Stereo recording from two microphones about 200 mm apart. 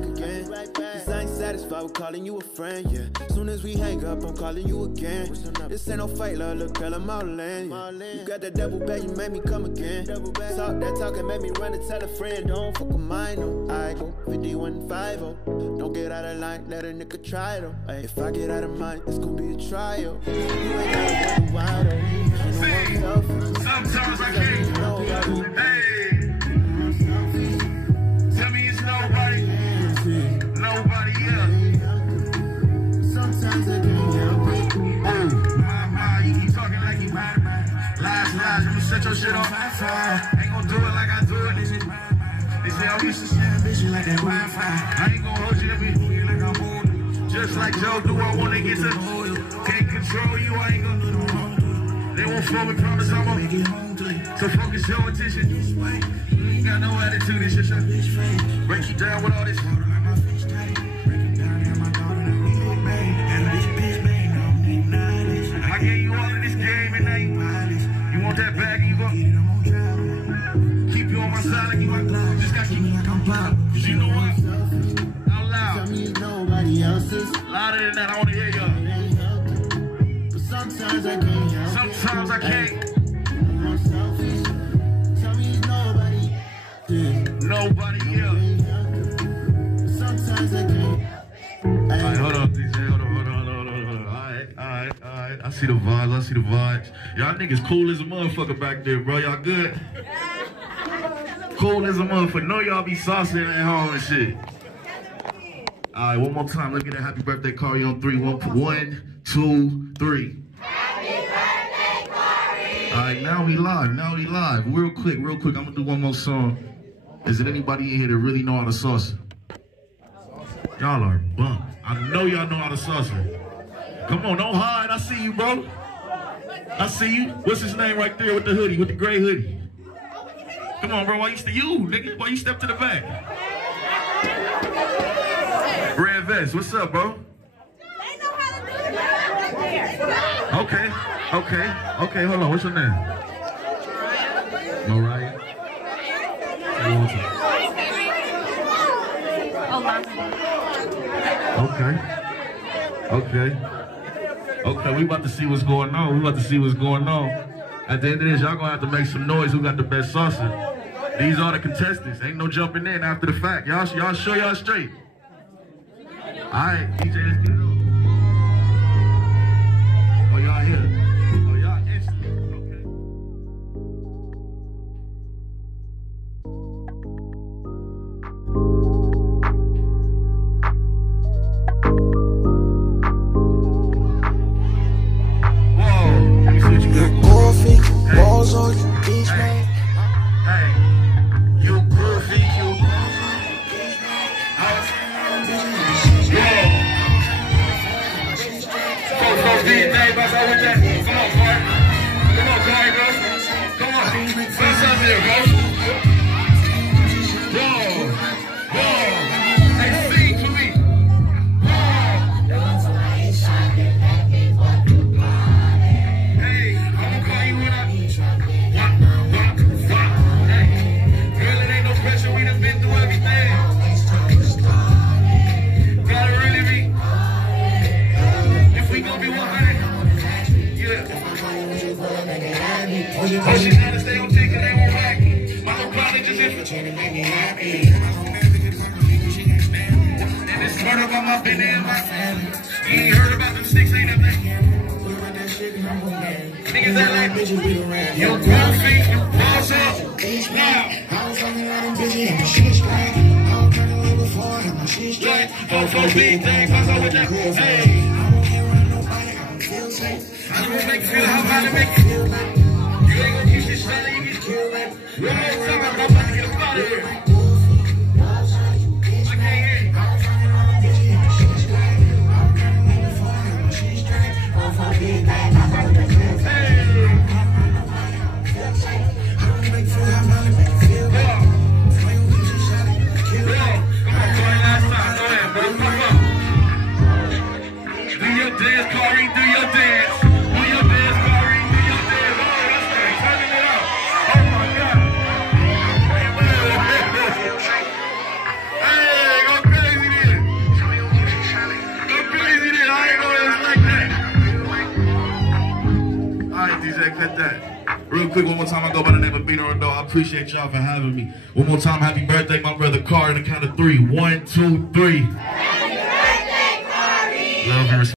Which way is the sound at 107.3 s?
20° left (ahead or behind).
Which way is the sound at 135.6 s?
10° right (ahead or behind).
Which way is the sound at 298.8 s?
20° right (ahead or behind).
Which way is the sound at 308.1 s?
20° left (ahead or behind).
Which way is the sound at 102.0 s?
5° right (ahead or behind).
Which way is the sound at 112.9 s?
20° left (ahead or behind).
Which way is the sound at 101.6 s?
30° right (ahead or behind).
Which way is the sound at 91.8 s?
20° right (ahead or behind).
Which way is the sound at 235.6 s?
40° right (ahead or behind).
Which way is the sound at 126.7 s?
30° right (ahead or behind).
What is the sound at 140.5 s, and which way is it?
Speech, 15° right (ahead or behind).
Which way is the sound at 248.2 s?
65° right (ahead or behind).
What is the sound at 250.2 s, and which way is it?
Music, 50° right (ahead or behind).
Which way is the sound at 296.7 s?
15° right (ahead or behind).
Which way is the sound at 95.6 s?
20° right (ahead or behind).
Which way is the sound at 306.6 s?
25° right (ahead or behind).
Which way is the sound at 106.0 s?
35° right (ahead or behind).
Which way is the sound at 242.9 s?
65° right (ahead or behind).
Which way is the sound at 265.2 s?
65° right (ahead or behind).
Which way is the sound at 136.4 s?
10° right (ahead or behind).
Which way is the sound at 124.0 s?
30° right (ahead or behind).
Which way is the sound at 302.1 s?
10° right (ahead or behind).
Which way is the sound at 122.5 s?
25° right (ahead or behind).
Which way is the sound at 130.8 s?
35° right (ahead or behind).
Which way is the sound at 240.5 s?
55° right (ahead or behind).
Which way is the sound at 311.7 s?
20° left (ahead or behind).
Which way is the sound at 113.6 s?
20° left (ahead or behind).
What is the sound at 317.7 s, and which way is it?
Speech, 15° left (ahead or behind).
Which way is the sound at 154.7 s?
30° right (ahead or behind).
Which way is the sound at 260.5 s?
60° right (ahead or behind).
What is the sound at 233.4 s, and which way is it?
Music, 55° right (ahead or behind).